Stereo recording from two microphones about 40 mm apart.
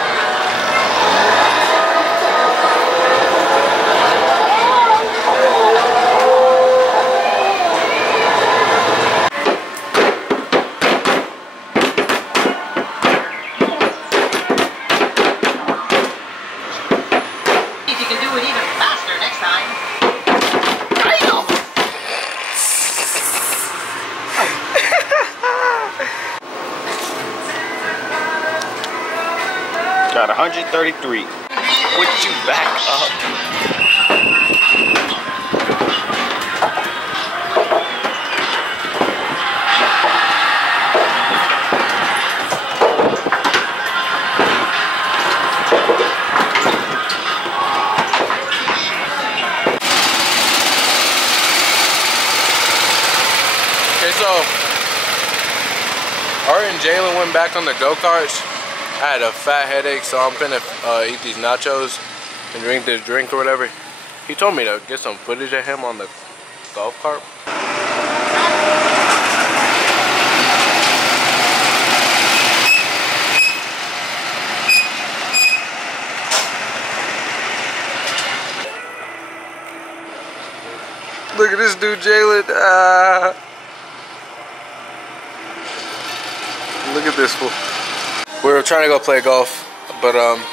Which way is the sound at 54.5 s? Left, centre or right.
Right.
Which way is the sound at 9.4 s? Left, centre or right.
Centre.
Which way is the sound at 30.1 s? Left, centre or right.
Centre.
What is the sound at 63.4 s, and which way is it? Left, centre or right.
Speech, centre.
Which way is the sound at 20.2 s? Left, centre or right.
Centre.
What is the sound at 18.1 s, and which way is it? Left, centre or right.
Television, centre.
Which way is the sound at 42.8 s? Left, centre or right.
Centre.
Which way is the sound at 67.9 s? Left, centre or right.
Centre.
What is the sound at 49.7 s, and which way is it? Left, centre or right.
Engine, centre.